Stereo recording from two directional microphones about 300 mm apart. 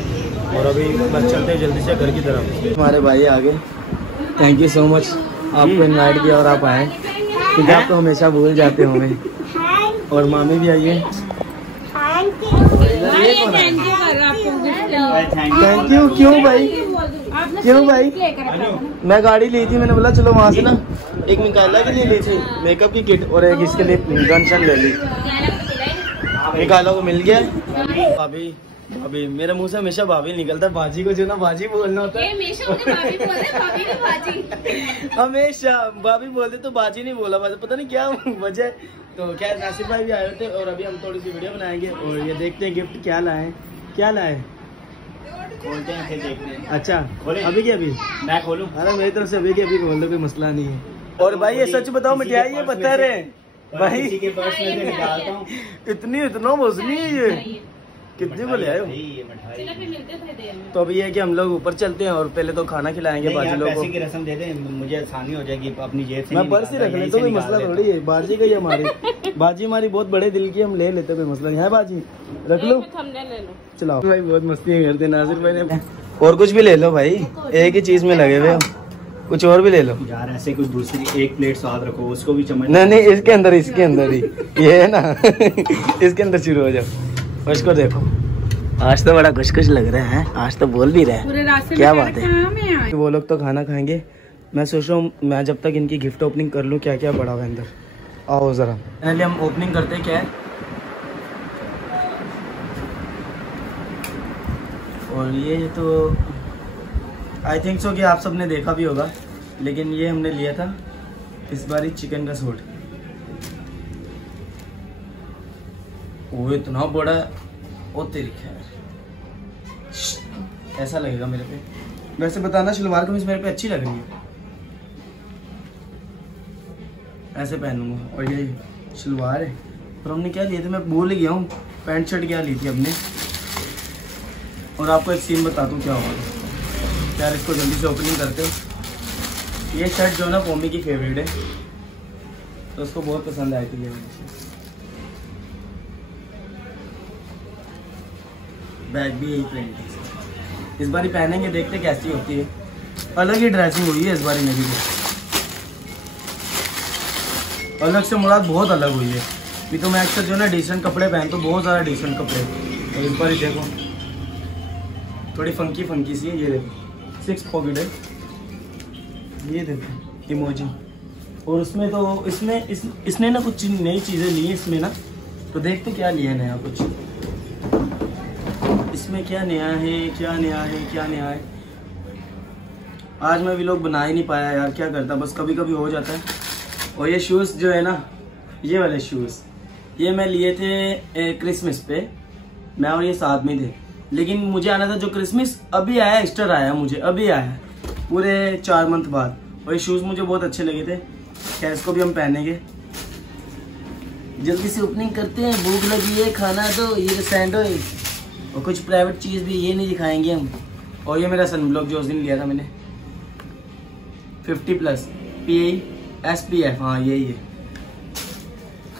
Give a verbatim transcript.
और अभी बस चलते हैं जल्दी से घर की तरफ। हमारे भाई आ गए, थैंक यू सो मच, आपको इनवाइट किया और आप आए, क्योंकि आप तो हमेशा भूल जाते हो हमें। और मामी भी आई है। Thank you. क्यों भाई, क्यों भाई? मैं गाड़ी ली थी, मैंने बोला चलो वहाँ से ना एक मिकाला के लिए ली थी मेकअप की किट और एक इसके लिए गन ले ली। मिकाला को मिल गया। भाभी भाभी मेरे मुंह से हमेशा भाभी निकलता है, बाजी को जो ना बाजी बोलना होता है। हमेशा भाभी बोलते तो बाजी नहीं बोला, पता नहीं क्या वजह। तो खैर नासिर भाई भी आए होते और अभी हम थोड़ी सी वीडियो बनाएंगे और ये देखते हैं गिफ्ट क्या लाए, क्या लाए खोलते हैं फिर देखते हैं। अच्छा अभी के अभी मैं खोलूं? अरे मेरी तरफ से अभी के अभी खोल दो, कोई मसला नहीं है। और भाई ये सच बताओ मिठाई ये बता रहे भाई के पास में से निकालता हूं, इतनी इतना वजनी है ये, कितने को ले आए हो? तो अभी ये है कि हम लोग ऊपर चलते हैं और पहले तो खाना खिलाएंगे बाजी लोगों को। पैसे की रस्म दे दें, मुझे आसानी हो जाएगी अपनी जेब से। मैं पर्स ही रख ले तो कोई मसला थोड़ी है, बाजी का ही हमारी बाजी हमारी बहुत बड़े दिल की, हम ले लेते कोई मसला नहीं है। बाजी रख लो, चलाओ भाई, बहुत मस्ती करते नासिर भाई ने। और कुछ भी ले लो भाई, एक ही चीज में लगे हुए हो, कुछ और भी ले लो यार। ऐसे कुछ दूसरी एक प्लेट साथ रखो, उसको भी चम्मच नहीं नहीं इसके अंदर इसके अंदर ही ये है ना इसके अंदर शुरू हो जाओ। उसको देखो आज तो बड़ा कुछ कुछ लग रहा है, आज तो बोल भी रहा है, क्या बात है। वो लोग तो खाना खाएंगे, मैं सोच रहा हूँ मैं जब तक इनकी गिफ्ट ओपनिंग कर लूँ क्या क्या पड़ा हुआ अंदर। आओ जरा पहले हम ओपनिंग करते हैं क्या है। और ये तो आई थिंक सो कि आप सबने देखा भी होगा, लेकिन ये हमने लिया था इस बार ही चिकन का सूट। वो इतना बड़ा ओ तेरी खैर ऐसा लगेगा मेरे पे। वैसे बताना शलवार कमीज मेरे पे अच्छी लग रही है, ऐसे पहनूंगा। और ये शलवार है। और हमने क्या लिए थे मैं भूल गया हूँ, पैंट शर्ट क्या ली थी हमने। और आपको एक सीन बता दूँ क्या होगा यार, इसको जल्दी से ओपनिंग करते हैं। ये शर्ट जो है ना पॉमी की फेवरेट है, तो उसको बहुत पसंद आई थी ये। बैग भी यही प्रिंट है, इस बार ही पहनेंगे, देखते कैसी होती है। अलग ही ड्रेसिंग हुई है इस बार मेरी, अलग से मुराद बहुत अलग हुई है। अभी तो मैं अक्सर जो है ना डिसेंट कपड़े पहनता हूँ, बहुत ज़्यादा डिसेंट कपड़े, और इस बार ही देखो थोड़ी फंकी फंकी सी है। ये देखो सिक्स पॉकेट है, ये देखो इमोजी। और उसमें तो इसमें इस, इसने ना कुछ नई चीज़ें ली हैं इसमें ना, तो देखते क्या लिया नया कुछ इसमें, क्या नया है क्या नया है क्या नया है। आज मैं व्लॉग बना ही नहीं पाया यार, क्या करता, बस कभी कभी हो जाता है। और ये शूज़ जो है ना, ये वाले शूज़ ये मैं लिए थे क्रिसमस पे, मैं और ये साथ में थे, लेकिन मुझे आना था जो क्रिसमस अभी आया, ईस्टर आया, मुझे अभी आया पूरे चार मंथ बाद। और ये शूज़ मुझे बहुत अच्छे लगे थे, क्या इसको भी हम पहनेंगे। जल्दी से ओपनिंग करते हैं, भूख लगी है, खाना दो। ये सैंडविच और कुछ प्राइवेट चीज़ भी, ये नहीं दिखाएंगे हम। और ये मेरा सनब्लॉक जो उस दिन लिया था मैंने, fifty plus P S P F, हाँ यही है।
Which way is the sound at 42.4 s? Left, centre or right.
Left.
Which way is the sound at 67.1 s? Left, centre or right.
Left.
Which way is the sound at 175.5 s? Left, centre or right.
Centre.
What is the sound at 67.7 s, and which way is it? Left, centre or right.
A man's voice, centre.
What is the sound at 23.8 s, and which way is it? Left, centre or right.
A man's voice, centre.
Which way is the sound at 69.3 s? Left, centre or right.
Centre.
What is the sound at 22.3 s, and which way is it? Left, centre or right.
Speech, centre.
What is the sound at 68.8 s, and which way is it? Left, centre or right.
A man's voice, centre.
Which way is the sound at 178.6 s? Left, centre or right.
Centre.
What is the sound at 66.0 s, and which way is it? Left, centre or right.
A man's voice, centre.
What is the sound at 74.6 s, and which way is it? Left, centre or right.
Speech, left.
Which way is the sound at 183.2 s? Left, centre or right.
Centre.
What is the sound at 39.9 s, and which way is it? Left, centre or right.
A man's voice, centre.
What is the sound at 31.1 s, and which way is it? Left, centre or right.
A man's voice, centre.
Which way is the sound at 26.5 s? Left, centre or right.
Centre.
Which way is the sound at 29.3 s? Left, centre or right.
Centre.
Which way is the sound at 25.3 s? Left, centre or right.
Centre.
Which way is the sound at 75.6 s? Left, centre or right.
Centre.